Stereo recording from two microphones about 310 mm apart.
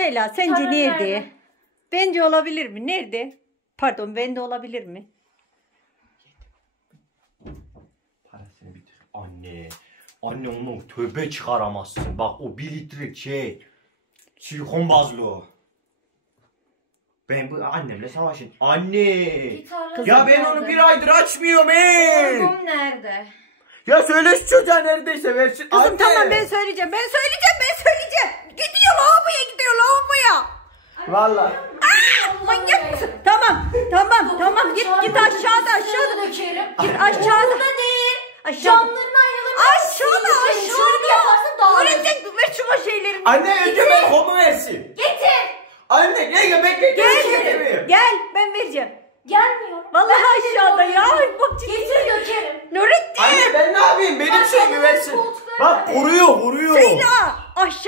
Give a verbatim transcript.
Leyla sence Sana nerede? nerede? Bence olabilir mi? Nerede? Pardon, bende olabilir mi? Parasını bitir. Anne. Anne onu tövbe çıkaramazsın. Bak o bir litre şey. Silikon bazlı o. Ben bu annemle savaşın. Anne. Kızım ya ben nerede? Onu bir aydır açmıyorum ey. Oğlum nerede? Ya söyle şu çocuğa neredeyse versin. Kızım anne. Tamam ben söyleyeceğim. Ben söyleyeceğim. Ben söyleyeceğim. Gidiyor lavaboya gidiyor lavaboya. Vallahi. Aa, manyak mısın? Tamam. Tamam. Tamam. Git git aşağıda aşağıda. Git aşağıda. Burada değil. Aşağıda. Camların aynalarını aşağıda aşağıda. Öğretecek ver şu şeyleri. Anne önce ben komu versin. Getir. Anne gel ben gel. Gel. Gel ben vereceğim. Gelmiyor. Vallahi aşağıda ya. Bak getir dökerim. Nurettin. Anne ben ne yapayım? Benim şey güvensin. Bak koruyor koruyor. Leyla aşağı.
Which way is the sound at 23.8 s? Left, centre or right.
Centre.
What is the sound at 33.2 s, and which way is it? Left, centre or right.
A woman's voice, centre.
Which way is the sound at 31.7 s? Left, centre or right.
Centre.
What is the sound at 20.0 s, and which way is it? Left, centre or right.
A man's voice, right.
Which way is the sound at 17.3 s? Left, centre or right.
Right.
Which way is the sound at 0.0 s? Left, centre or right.
Centre.